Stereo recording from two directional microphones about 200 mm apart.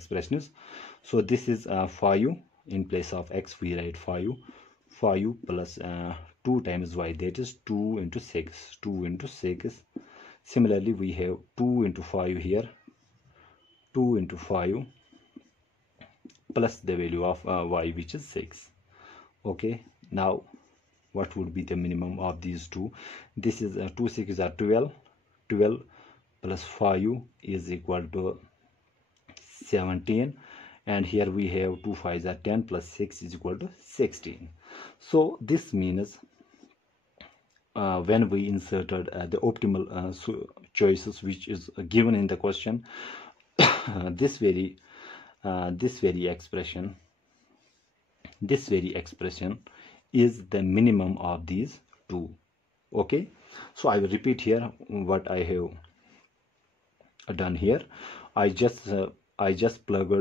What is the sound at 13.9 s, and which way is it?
Speech, 30° left (ahead or behind).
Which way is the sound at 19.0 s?
30° left (ahead or behind).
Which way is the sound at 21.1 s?
35° left (ahead or behind).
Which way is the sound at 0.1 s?
35° left (ahead or behind).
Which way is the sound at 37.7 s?
25° left (ahead or behind).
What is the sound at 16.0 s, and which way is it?
Speech, 30° left (ahead or behind).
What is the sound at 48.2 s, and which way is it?
Speech, 25° left (ahead or behind).